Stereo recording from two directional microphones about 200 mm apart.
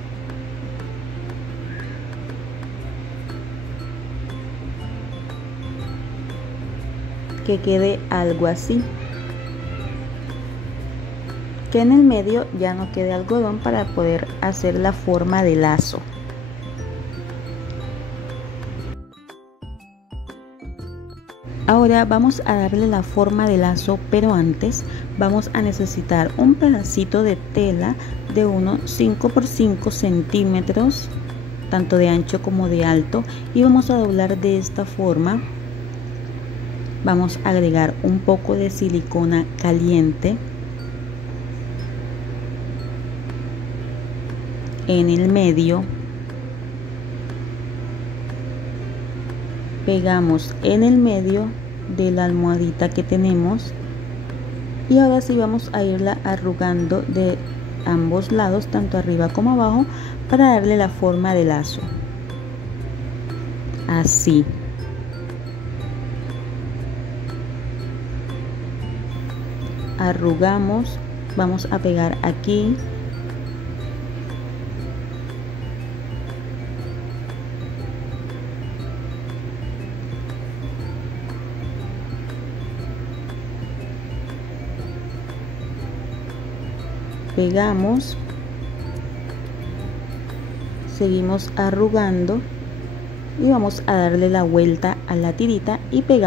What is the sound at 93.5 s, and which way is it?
A woman's voice, 20° left (ahead or behind).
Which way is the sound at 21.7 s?
40° left (ahead or behind).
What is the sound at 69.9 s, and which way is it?
Speech, 25° left (ahead or behind).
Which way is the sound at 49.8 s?
25° left (ahead or behind).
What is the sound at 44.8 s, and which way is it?
A woman's voice, 25° left (ahead or behind).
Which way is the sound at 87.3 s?
20° left (ahead or behind).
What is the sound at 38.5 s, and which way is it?
A woman's voice, 30° left (ahead or behind).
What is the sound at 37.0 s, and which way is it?
Speech, 25° left (ahead or behind).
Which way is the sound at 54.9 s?
20° left (ahead or behind).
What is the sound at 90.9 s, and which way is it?
A woman's voice, 20° left (ahead or behind).